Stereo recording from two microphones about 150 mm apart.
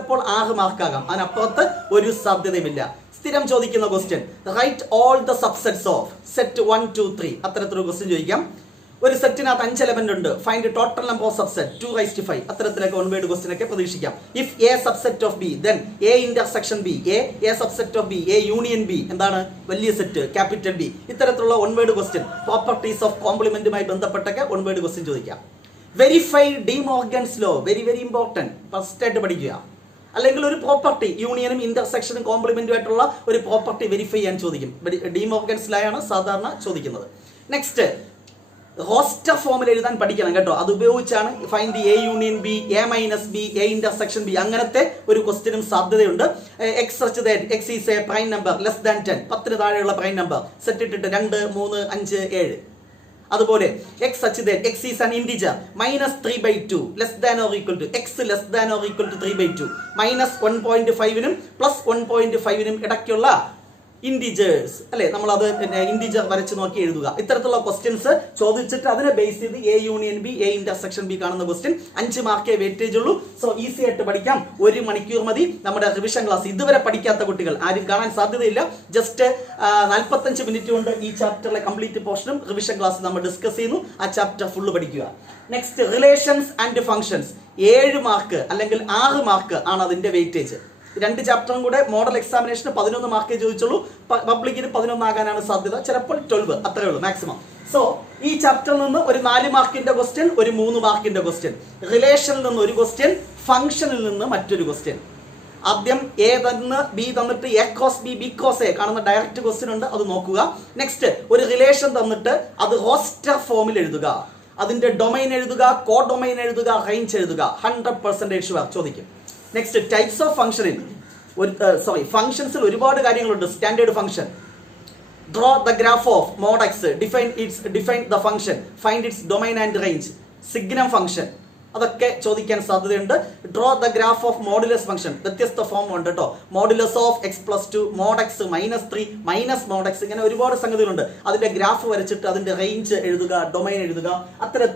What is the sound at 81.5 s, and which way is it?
Speech, 15° left (ahead or behind).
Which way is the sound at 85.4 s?
15° left (ahead or behind).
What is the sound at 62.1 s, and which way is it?
Speech, centre (ahead or behind).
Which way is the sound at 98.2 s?
15° left (ahead or behind).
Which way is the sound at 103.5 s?
5° left (ahead or behind).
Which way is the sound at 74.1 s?
15° left (ahead or behind).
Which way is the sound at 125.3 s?
Centre (ahead or behind).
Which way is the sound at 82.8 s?
Centre (ahead or behind).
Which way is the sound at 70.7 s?
Centre (ahead or behind).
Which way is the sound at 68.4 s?
15° left (ahead or behind).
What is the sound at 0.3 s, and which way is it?
Speech, 5° left (ahead or behind).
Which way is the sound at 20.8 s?
Centre (ahead or behind).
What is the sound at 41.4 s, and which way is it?
A man's voice, centre (ahead or behind).